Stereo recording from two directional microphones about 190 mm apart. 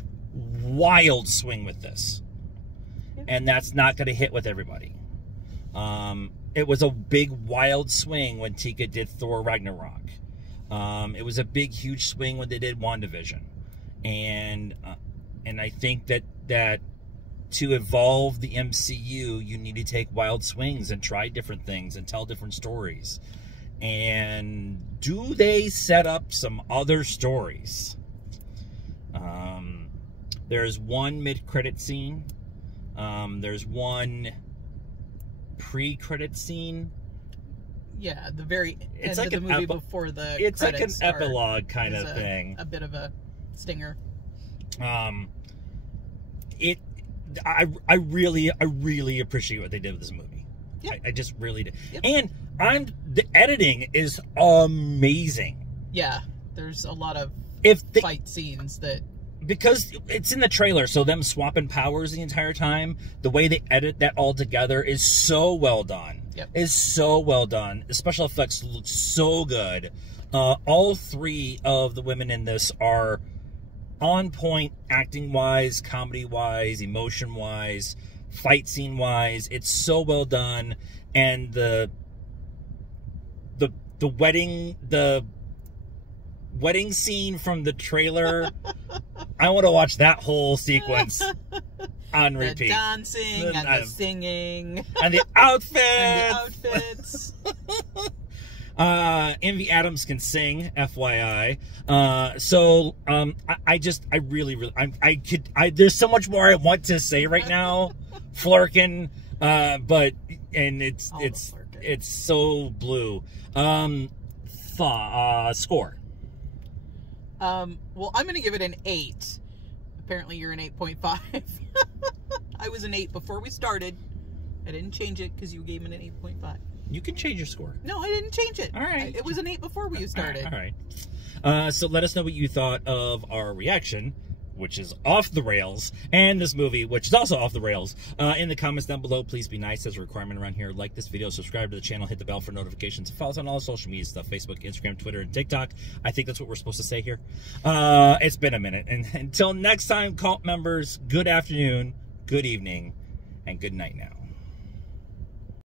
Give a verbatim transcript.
wild swing with this. And that's not going to hit with everybody. Um, it was a big, wild swing when Tika did Thor Ragnarok. Um, it was a big, huge swing when they did WandaVision. And, uh, and I think that, that to evolve the M C U, you need to take wild swings and try different things and tell different stories. And do they set up some other stories? Um, there's one mid-credit scene. Um, there's one pre-credit scene. Yeah, the very it's end like of the movie before the It's credits like an epilogue kind of a, thing. A bit of a stinger. Um, it, I, I really, I really appreciate what they did with this movie. Yeah. I, I just really did. Yep. And I'm, the editing is amazing. Yeah, there's a lot of if they, fight scenes that... Because it's in the trailer, so them swapping powers the entire time, the way they edit that all together is so well done. Yep. Is so well done. The special effects look so good. Uh, all three of the women in this are on point, acting-wise, comedy-wise, emotion-wise, fight scene-wise. It's so well done. And the the the wedding the wedding scene from the trailer... I want to watch that whole sequence on repeat. The dancing the, and uh, the singing. And the outfits. And the outfits. uh, Envy Adams can sing, F Y I. Uh, so, um, I, I just, I really, really, I, I could, I, there's so much more I want to say right now, Flerken, uh, but, and it's, All it's, it's so blue. Um, th uh, score. Um, well, I'm going to give it an eight. Apparently you're an eight point five. I was an eight before we started. I didn't change it because you gave it an eight point five. You can change your score. No, I didn't change it. All right. It was an eight before we started. All right. All right. Uh, so let us know what you thought of our reaction, which is off the rails, and this movie, which is also off the rails, uh, in the comments down below. Please be nice as a requirement around here. Like this video, subscribe to the channel, hit the bell for notifications, follow us on all social media stuff, Facebook, Instagram, Twitter, and TikTok. I think that's what we're supposed to say here. Uh, it's been a minute. And until next time, cult members, good afternoon, good evening, and good night now.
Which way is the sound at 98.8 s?
20° left (ahead or behind).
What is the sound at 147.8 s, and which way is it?
Speech, 25° left (ahead or behind).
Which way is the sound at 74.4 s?
20° left (ahead or behind).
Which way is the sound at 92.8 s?
10° right (ahead or behind).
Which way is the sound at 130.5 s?
20° left (ahead or behind).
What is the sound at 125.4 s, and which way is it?
Speech, 10° right (ahead or behind).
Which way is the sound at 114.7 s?
15° left (ahead or behind).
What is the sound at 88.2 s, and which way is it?
Speech, 30° left (ahead or behind).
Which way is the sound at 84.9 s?
20° left (ahead or behind).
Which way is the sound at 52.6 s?
20° left (ahead or behind).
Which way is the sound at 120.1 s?
10° right (ahead or behind).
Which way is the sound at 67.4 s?
25° left (ahead or behind).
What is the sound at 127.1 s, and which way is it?
Speech, 15° left (ahead or behind).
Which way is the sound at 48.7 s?
20° left (ahead or behind).